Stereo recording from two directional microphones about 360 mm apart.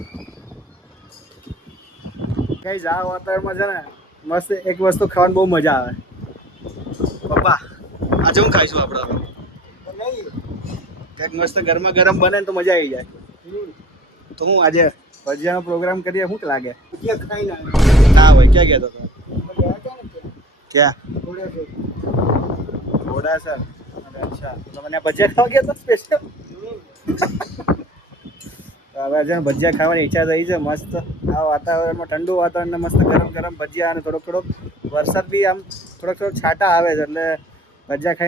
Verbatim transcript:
Guys આ વાતાવરણમાં છે ને મસ્ત એક વસ્તુ ખાવાની બહુ મજા આવે. પપ્પા આજે હું ખાઈશું આપણે કંઈક મસ્ત ગરમા ગરમ બને ને તો મજા આવી જાય. તો હું આજે ભજીયાનો પ્રોગ્રામ કરીએ શું લાગે? ના ભાઈ ક્યાં ગયા તો ક્યાં ઘોડા સર? અચ્છા તો મને ભજીયા ખાવા ગયા તો સ્પેશિયલ. હવે છે ને ભજીયા ખાવાની ઈચ્છા થઈ છે. મસ્ત આ વાતાવરણમાં ઠંડુ વાતાવરણ મસ્ત ગરમ ગરમ ભજીયા અને થોડોક થોડોક વરસાદ બી આમ થોડોક થોડોક છાંટા આવે છે એટલે ભજીયા ખાઈ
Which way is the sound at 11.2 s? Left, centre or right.
Centre.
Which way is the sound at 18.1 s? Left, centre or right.
Centre.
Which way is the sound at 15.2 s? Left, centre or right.
Centre.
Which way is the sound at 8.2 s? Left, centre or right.
Centre.